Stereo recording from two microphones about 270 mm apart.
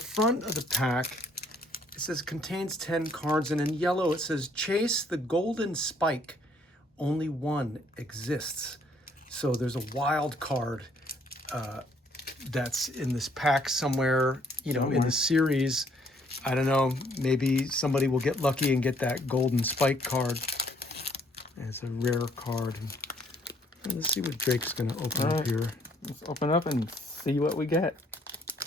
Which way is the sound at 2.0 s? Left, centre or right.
Centre.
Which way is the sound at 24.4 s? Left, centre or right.
Centre.